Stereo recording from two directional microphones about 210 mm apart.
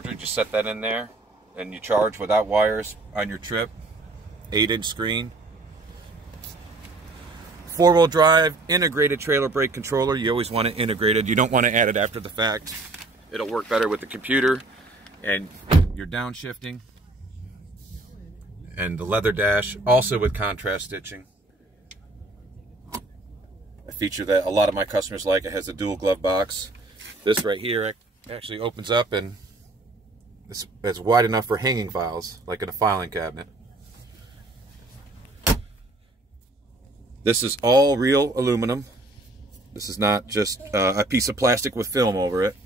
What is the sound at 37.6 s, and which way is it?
Speech, 15° right (ahead or behind).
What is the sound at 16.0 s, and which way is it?
Speech, 5° left (ahead or behind).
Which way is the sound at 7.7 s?
20° right (ahead or behind).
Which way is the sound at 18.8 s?
10° right (ahead or behind).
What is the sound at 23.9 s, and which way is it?
Speech, 15° right (ahead or behind).